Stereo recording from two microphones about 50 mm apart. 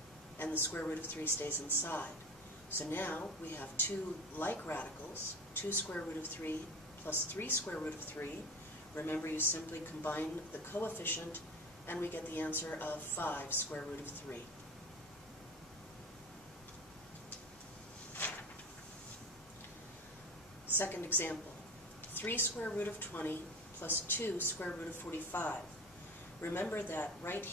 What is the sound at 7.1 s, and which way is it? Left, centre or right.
Speech, left.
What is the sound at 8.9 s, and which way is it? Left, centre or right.
Speech, left.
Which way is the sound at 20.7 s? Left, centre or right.
Left.